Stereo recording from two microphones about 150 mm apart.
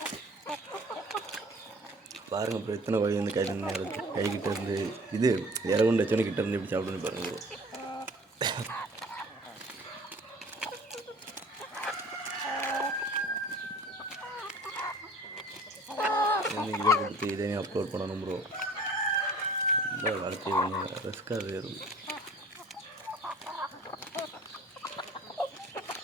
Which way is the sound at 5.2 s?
20° right (ahead or behind).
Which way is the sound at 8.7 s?
10° left (ahead or behind).